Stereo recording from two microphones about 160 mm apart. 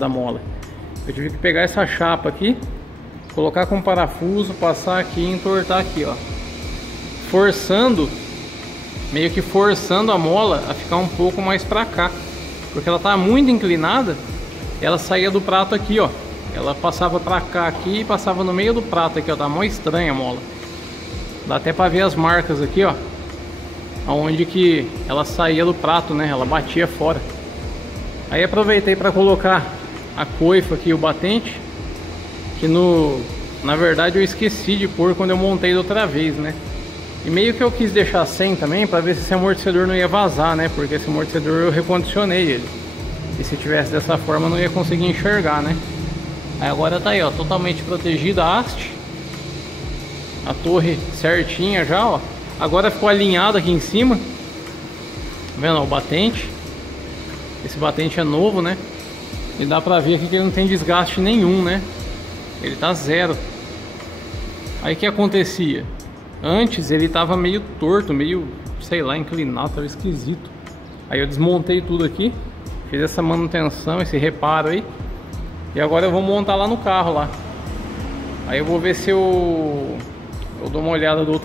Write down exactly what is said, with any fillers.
da mola. Eu tive que pegar essa chapa aqui, colocar com parafuso, passar aqui e entortar aqui, ó, forçando, meio que forçando a mola a ficar um pouco mais pra cá, porque ela tá muito inclinada. Ela saía do prato aqui, ó, ela passava pra cá aqui e passava no meio do prato aqui, ó, tá mó estranha a mola. Dá até pra ver as marcas aqui, ó, aonde que ela saía do prato, né, ela batia fora. Aí aproveitei para colocar a coifa aqui, o batente, que no na verdade eu esqueci de pôr quando eu montei da outra vez, né? E meio que eu quis deixar sem também para ver se esse amortecedor não ia vazar, né? Porque esse amortecedor eu recondicionei ele, e se tivesse dessa forma não ia conseguir enxergar, né? Aí agora tá aí, ó, totalmente protegida a haste, a torre certinha já, ó. Agora ficou alinhado aqui em cima, tá vendo, ó, o batente. Esse batente é novo, né? E dá pra ver aqui que ele não tem desgaste nenhum, né? Ele tá zero. Aí o que acontecia? Antes ele tava meio torto, meio, sei lá, inclinado, tava esquisito. Aí eu desmontei tudo aqui, fiz essa manutenção, esse reparo aí. E agora eu vou montar lá no carro lá. Aí eu vou ver se eu, eu dou uma olhada do outro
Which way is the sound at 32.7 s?
10° left (ahead or behind).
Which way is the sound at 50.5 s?
Centre (ahead or behind).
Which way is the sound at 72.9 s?
10° left (ahead or behind).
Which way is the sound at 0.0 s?
10° left (ahead or behind).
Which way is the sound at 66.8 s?
15° left (ahead or behind).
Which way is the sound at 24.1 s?
Centre (ahead or behind).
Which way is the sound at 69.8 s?
30° left (ahead or behind).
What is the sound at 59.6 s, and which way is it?
Speech, 35° left (ahead or behind).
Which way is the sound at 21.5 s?
5° left (ahead or behind).